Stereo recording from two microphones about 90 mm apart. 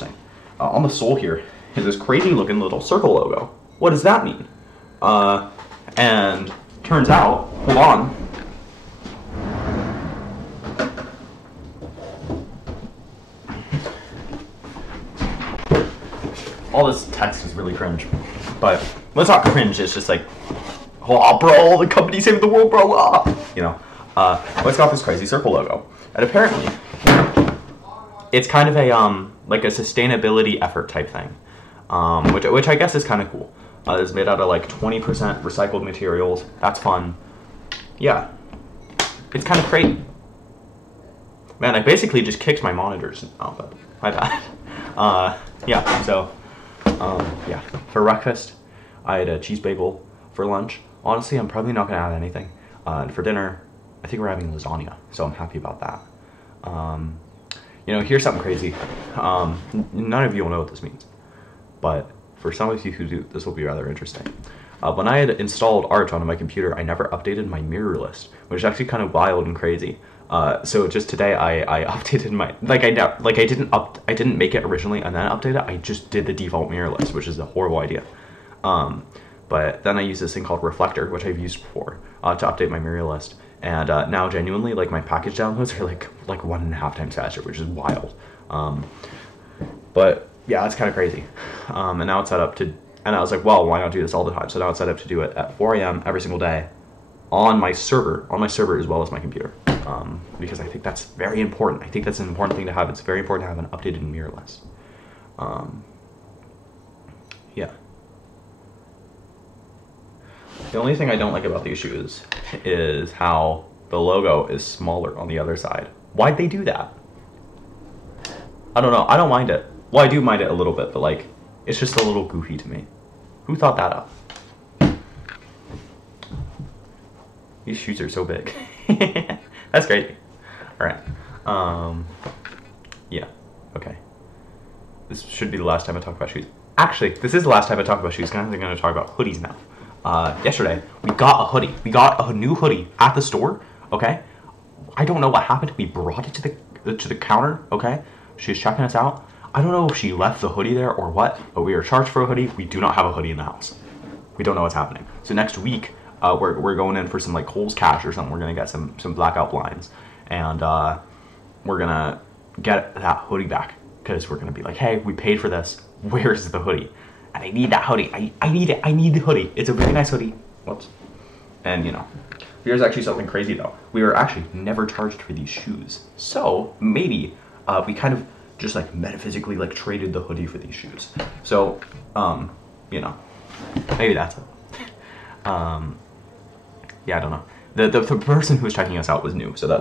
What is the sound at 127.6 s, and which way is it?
Speech, 15° left (ahead or behind).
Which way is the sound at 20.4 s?
5° right (ahead or behind).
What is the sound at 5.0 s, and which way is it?
Speech, 20° left (ahead or behind).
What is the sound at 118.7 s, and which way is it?
A man's voice, 15° left (ahead or behind).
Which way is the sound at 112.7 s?
15° left (ahead or behind).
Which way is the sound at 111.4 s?
Centre (ahead or behind).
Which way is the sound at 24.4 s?
Centre (ahead or behind).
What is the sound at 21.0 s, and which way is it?
Speech, 15° left (ahead or behind).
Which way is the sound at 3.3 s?
25° left (ahead or behind).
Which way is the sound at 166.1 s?
15° left (ahead or behind).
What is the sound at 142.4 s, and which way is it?
Speech, 10° left (ahead or behind).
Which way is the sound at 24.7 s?
25° left (ahead or behind).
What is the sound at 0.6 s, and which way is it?
Speech, 15° left (ahead or behind).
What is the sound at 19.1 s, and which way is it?
Speech, 20° left (ahead or behind).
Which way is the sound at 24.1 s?
10° left (ahead or behind).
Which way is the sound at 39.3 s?
20° left (ahead or behind).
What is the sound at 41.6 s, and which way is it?
Speech, 10° left (ahead or behind).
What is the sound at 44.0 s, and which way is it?
Speech, 15° left (ahead or behind).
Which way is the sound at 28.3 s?
15° left (ahead or behind).